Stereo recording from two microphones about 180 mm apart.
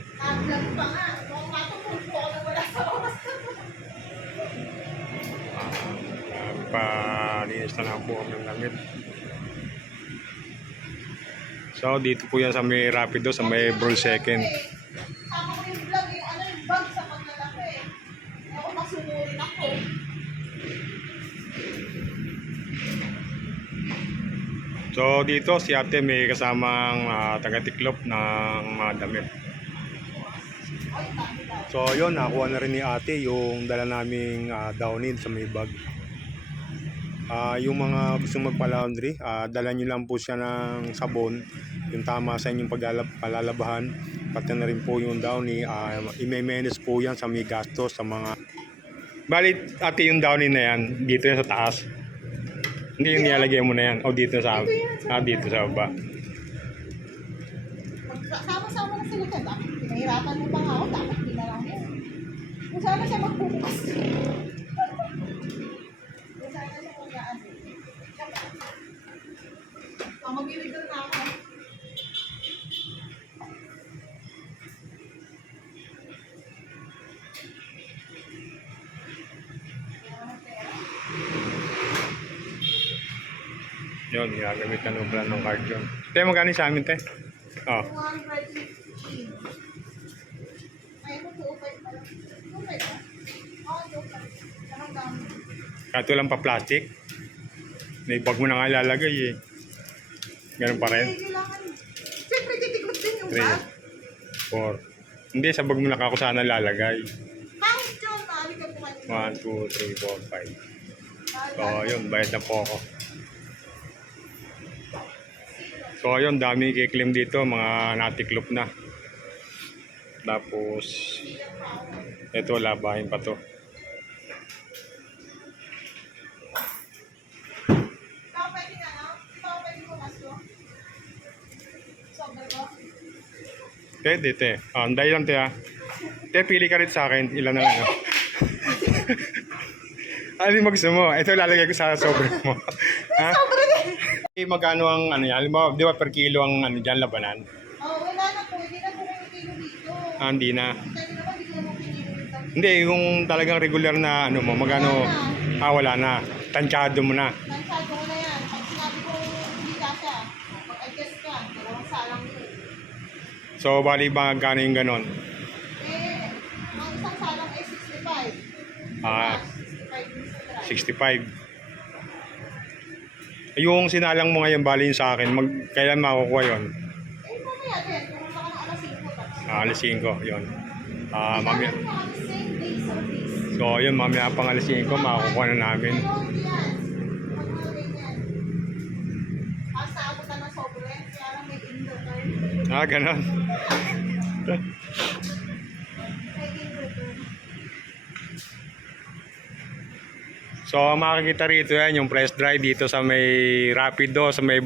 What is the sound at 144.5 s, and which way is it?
Speech, 5° right (ahead or behind).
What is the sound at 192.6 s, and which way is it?
A man's voice, centre (ahead or behind).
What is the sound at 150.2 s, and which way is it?
Speech, 5° right (ahead or behind).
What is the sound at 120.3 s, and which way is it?
Speech, centre (ahead or behind).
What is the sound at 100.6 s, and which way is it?
A man's voice, centre (ahead or behind).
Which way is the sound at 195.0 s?
Centre (ahead or behind).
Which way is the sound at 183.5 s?
5° left (ahead or behind).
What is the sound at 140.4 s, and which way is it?
A man's voice, 10° left (ahead or behind).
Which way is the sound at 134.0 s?
Centre (ahead or behind).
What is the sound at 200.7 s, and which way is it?
Speech, 10° left (ahead or behind).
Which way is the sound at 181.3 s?
5° left (ahead or behind).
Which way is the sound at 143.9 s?
10° left (ahead or behind).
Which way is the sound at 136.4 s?
10° left (ahead or behind).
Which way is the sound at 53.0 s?
15° left (ahead or behind).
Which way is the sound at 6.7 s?
5° left (ahead or behind).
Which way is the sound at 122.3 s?
5° right (ahead or behind).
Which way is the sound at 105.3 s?
5° left (ahead or behind).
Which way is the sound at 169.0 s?
5° left (ahead or behind).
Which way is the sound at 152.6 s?
5° right (ahead or behind).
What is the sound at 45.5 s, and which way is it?
Speech, centre (ahead or behind).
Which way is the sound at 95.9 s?
Centre (ahead or behind).